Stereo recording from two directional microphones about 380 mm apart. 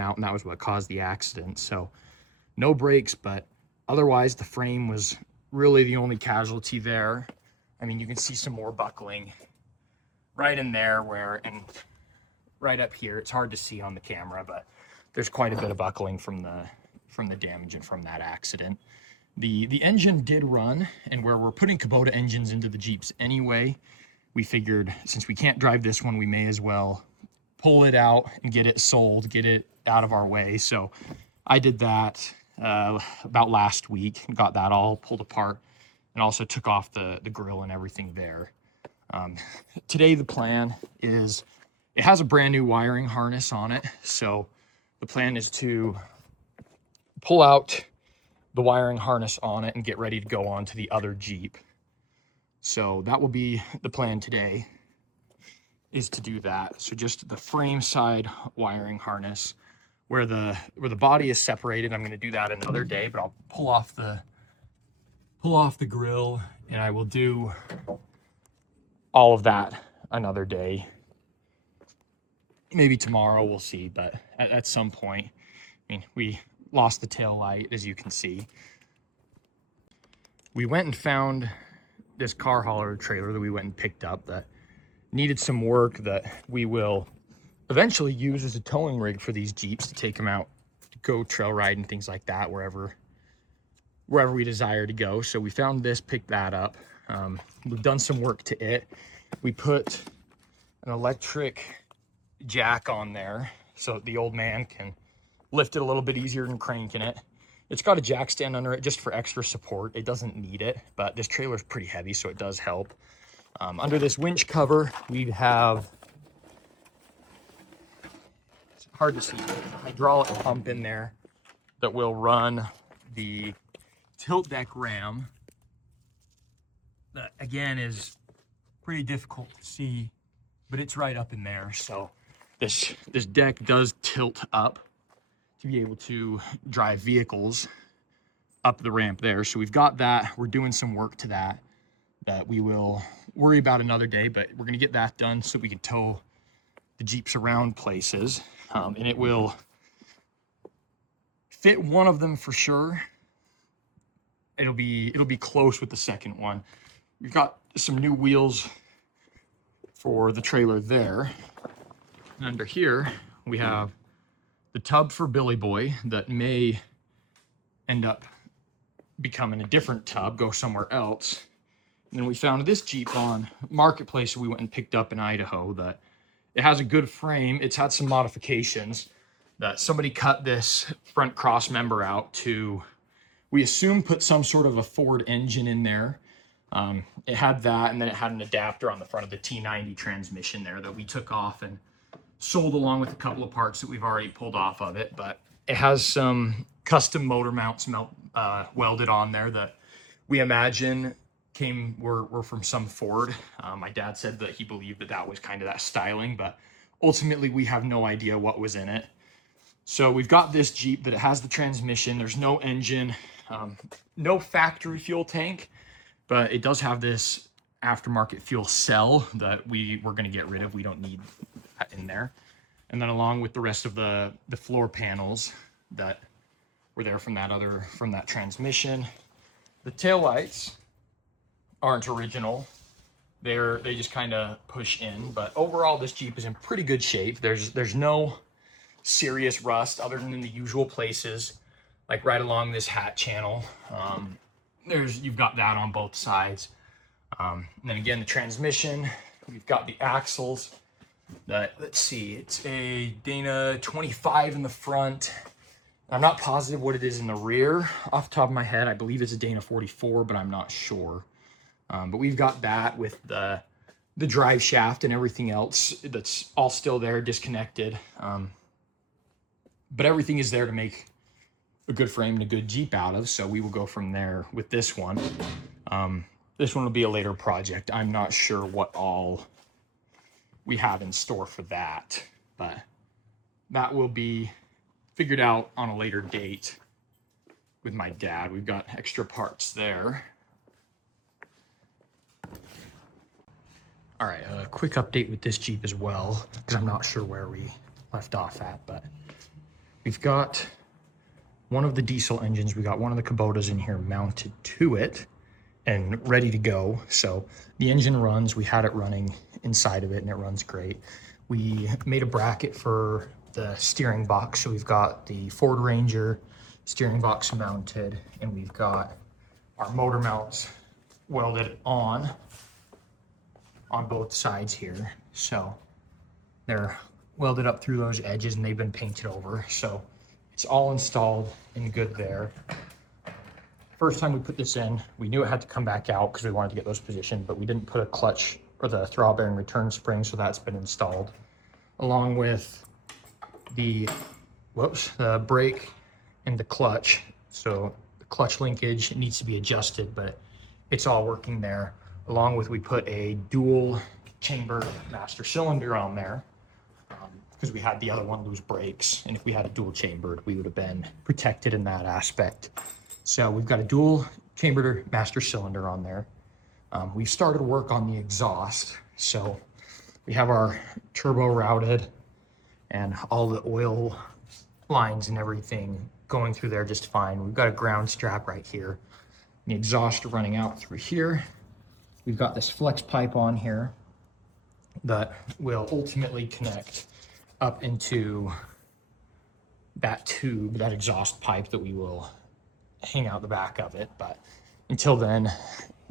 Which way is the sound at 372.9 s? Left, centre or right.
Centre.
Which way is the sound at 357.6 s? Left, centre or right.
Centre.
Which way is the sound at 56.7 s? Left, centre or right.
Centre.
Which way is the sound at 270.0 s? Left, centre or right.
Centre.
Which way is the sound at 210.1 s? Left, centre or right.
Centre.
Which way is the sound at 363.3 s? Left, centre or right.
Centre.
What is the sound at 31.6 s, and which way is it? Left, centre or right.
Speech, centre.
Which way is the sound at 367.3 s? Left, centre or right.
Centre.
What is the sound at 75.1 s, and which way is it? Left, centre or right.
Speech, centre.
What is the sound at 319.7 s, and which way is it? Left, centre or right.
Speech, centre.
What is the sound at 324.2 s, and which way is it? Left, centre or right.
Speech, centre.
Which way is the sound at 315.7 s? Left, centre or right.
Centre.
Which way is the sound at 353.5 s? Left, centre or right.
Centre.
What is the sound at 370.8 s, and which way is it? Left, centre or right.
Speech, centre.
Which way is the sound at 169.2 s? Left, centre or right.
Centre.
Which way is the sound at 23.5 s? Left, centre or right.
Centre.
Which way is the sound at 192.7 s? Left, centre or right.
Centre.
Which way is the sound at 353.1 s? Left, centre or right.
Right.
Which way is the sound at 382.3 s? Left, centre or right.
Centre.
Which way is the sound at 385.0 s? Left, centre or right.
Centre.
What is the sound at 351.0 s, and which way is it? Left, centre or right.
Speech, centre.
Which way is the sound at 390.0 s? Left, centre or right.
Centre.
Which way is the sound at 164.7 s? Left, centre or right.
Centre.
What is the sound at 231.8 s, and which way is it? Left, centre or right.
Speech, centre.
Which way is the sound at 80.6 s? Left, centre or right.
Centre.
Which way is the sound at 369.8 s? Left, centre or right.
Centre.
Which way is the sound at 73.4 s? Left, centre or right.
Right.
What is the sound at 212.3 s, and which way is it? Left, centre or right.
Speech, centre.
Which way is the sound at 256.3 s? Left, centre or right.
Centre.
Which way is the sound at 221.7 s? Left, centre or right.
Centre.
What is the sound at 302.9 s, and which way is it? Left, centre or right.
Speech, centre.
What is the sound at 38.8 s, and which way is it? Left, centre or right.
Speech, centre.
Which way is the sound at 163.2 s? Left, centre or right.
Centre.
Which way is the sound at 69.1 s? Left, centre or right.
Centre.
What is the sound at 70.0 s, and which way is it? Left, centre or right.
Speech, centre.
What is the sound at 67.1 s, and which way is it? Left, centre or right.
Speech, centre.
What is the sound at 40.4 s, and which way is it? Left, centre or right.
Speech, centre.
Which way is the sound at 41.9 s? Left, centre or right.
Centre.